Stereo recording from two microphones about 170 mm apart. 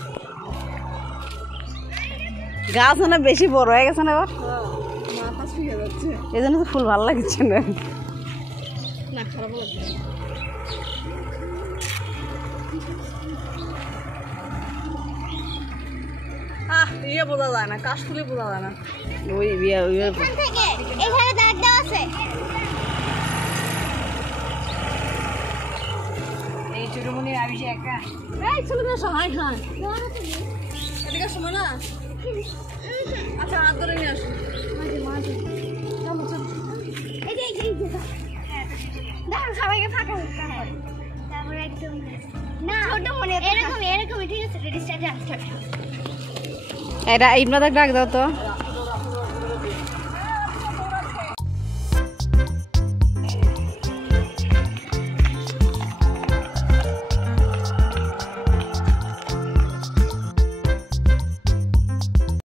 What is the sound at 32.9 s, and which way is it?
Speech, 45° right (ahead or behind).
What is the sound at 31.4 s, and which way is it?
A woman's voice, 30° left (ahead or behind).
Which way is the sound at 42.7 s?
10° left (ahead or behind).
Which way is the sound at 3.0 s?
15° left (ahead or behind).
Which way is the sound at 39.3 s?
20° left (ahead or behind).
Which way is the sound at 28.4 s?
15° left (ahead or behind).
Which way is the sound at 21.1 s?
45° left (ahead or behind).